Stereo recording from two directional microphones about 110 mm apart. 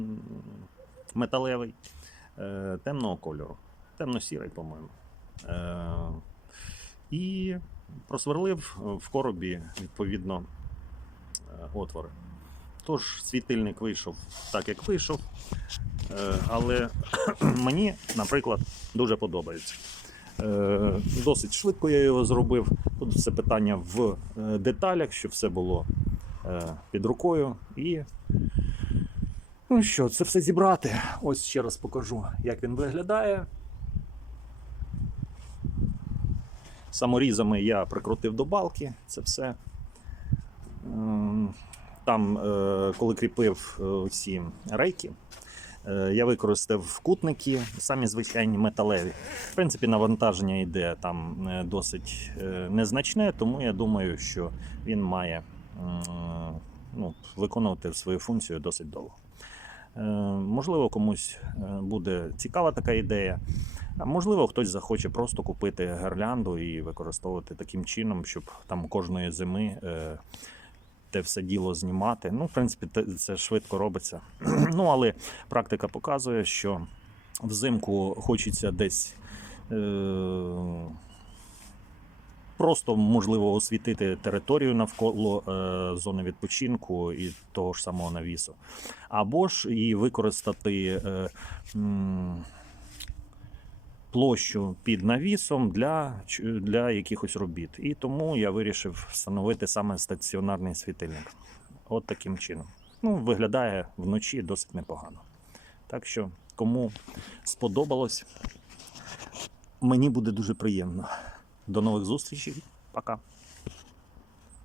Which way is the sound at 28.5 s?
20° right (ahead or behind).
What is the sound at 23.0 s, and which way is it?
Speech, 30° right (ahead or behind).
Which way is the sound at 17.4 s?
20° right (ahead or behind).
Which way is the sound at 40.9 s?
25° right (ahead or behind).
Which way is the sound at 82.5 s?
20° right (ahead or behind).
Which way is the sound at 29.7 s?
20° right (ahead or behind).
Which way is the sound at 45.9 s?
35° right (ahead or behind).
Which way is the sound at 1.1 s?
15° right (ahead or behind).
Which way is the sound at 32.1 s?
5° right (ahead or behind).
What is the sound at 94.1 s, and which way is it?
Speech, 20° right (ahead or behind).